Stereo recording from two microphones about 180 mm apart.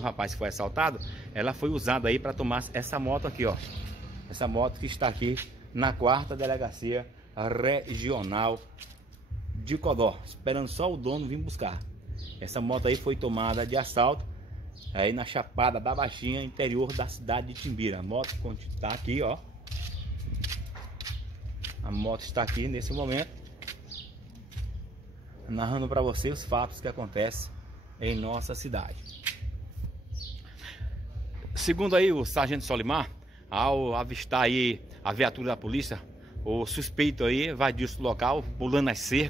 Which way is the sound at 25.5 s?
25° right (ahead or behind).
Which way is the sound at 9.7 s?
30° right (ahead or behind).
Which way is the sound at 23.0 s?
15° right (ahead or behind).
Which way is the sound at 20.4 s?
20° right (ahead or behind).